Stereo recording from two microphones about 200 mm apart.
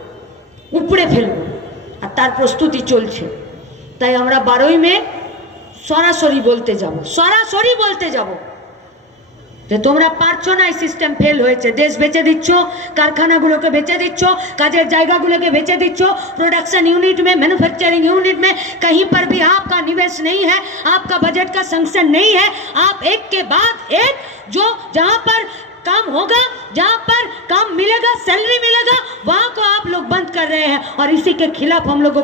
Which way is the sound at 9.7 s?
35° right (ahead or behind).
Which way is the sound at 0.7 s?
35° right (ahead or behind).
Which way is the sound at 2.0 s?
35° right (ahead or behind).